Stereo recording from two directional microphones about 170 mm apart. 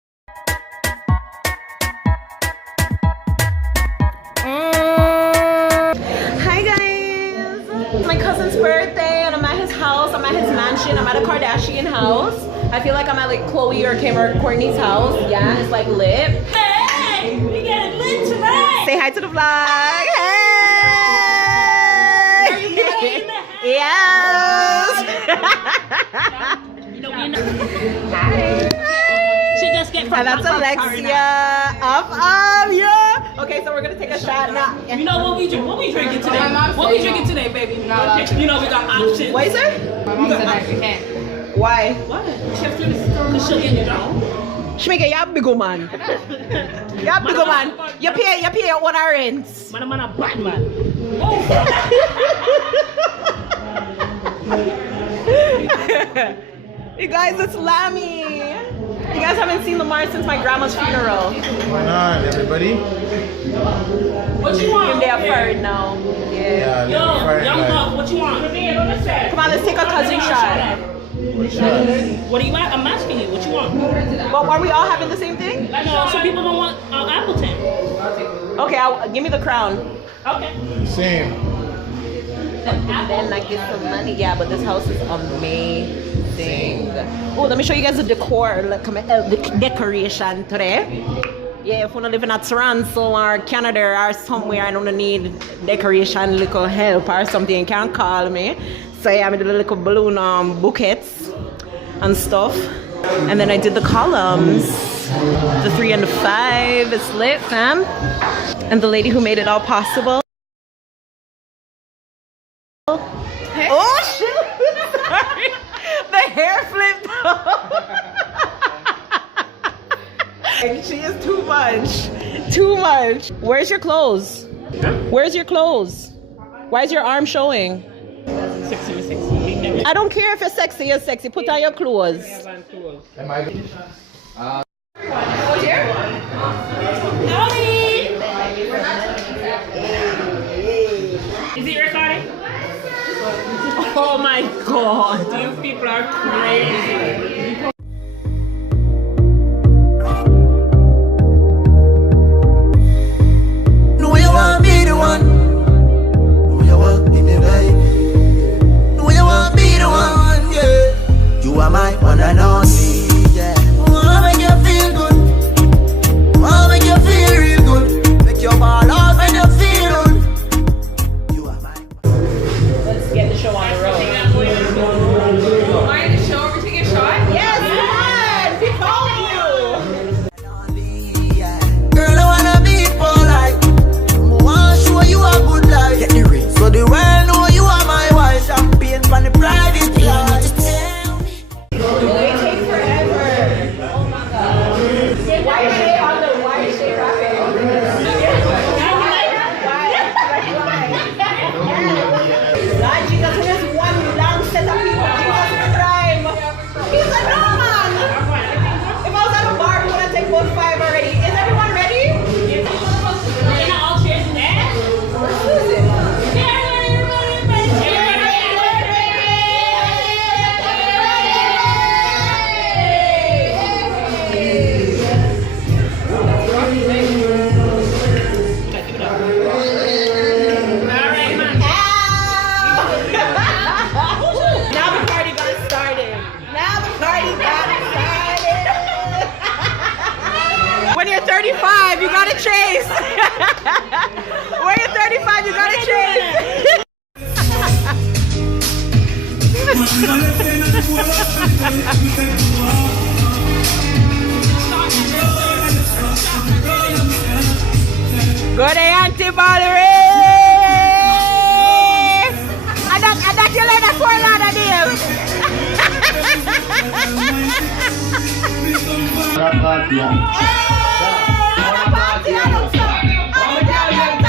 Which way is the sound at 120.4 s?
40° right (ahead or behind).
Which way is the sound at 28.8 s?
Centre (ahead or behind).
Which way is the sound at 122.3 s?
30° right (ahead or behind).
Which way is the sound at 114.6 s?
10° right (ahead or behind).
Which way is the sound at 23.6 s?
5° right (ahead or behind).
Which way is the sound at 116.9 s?
5° right (ahead or behind).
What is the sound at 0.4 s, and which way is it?
Music, centre (ahead or behind).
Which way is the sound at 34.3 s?
25° right (ahead or behind).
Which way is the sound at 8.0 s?
15° right (ahead or behind).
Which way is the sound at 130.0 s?
20° right (ahead or behind).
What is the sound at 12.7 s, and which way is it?
A woman's voice, 20° right (ahead or behind).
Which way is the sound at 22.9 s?
25° right (ahead or behind).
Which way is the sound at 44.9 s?
40° right (ahead or behind).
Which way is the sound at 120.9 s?
30° right (ahead or behind).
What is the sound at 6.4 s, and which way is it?
Child singing, 15° right (ahead or behind).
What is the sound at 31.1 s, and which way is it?
Music, centre (ahead or behind).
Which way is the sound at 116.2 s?
15° right (ahead or behind).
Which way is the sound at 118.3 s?
5° right (ahead or behind).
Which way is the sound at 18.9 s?
5° right (ahead or behind).